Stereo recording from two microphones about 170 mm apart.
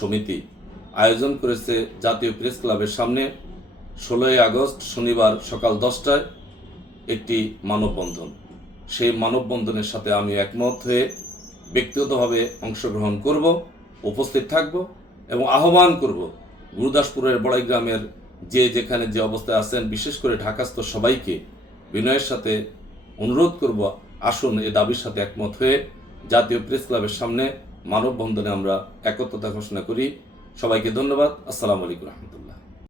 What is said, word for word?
সমিতি আয়োজন করেছে জাতীয় প্রেস ক্লাবের সামনে ষোলোই আগস্ট শনিবার সকাল দশটায় একটি মানববন্ধন। সেই মানববন্ধনের সাথে আমি একমত হয়ে ব্যক্তিগতভাবে অংশগ্রহণ করব, উপস্থিত থাকব এবং আহ্বান করব গুরুদাসপুরের বড়াই গ্রামের যে যেখানে যে অবস্থায় আছেন, বিশেষ করে ঢাকাস্থ সবাইকে বিনয়ের সাথে অনুরোধ করব, আসুন এ দাবির সাথে একমত হয়ে জাতীয় প্রেস ক্লাবের সামনে মানববন্ধনে আমরা একত্রতা ঘোষণা করি। সবাইকে ধন্যবাদ। আসসালামু আলাইকুম রহমতুল্লাহ।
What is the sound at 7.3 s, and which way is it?
Speech, 20° left (ahead or behind).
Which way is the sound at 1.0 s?
20° left (ahead or behind).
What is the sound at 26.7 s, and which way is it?
Speech, 15° left (ahead or behind).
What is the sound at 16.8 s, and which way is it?
Speech, 15° left (ahead or behind).